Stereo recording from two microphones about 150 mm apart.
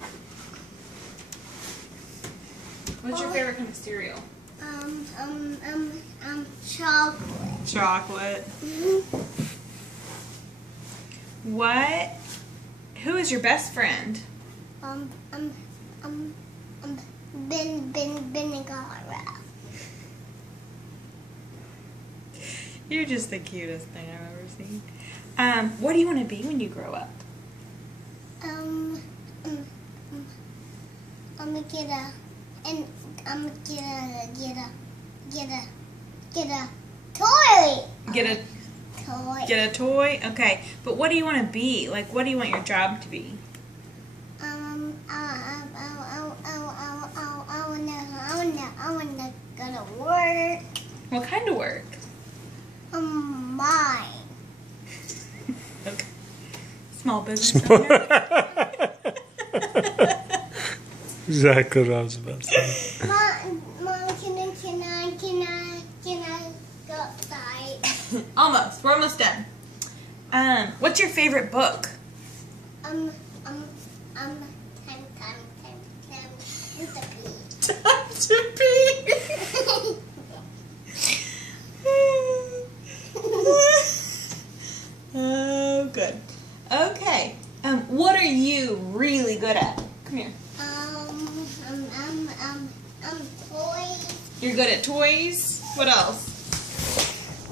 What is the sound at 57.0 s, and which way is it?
Speech, 5° left (ahead or behind).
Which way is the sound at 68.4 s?
35° right (ahead or behind).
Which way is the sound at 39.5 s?
Centre (ahead or behind).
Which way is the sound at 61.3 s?
Centre (ahead or behind).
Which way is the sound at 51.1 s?
Centre (ahead or behind).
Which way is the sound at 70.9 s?
5° right (ahead or behind).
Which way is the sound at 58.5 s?
Centre (ahead or behind).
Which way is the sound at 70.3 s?
20° right (ahead or behind).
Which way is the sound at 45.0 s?
5° left (ahead or behind).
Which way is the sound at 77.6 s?
30° right (ahead or behind).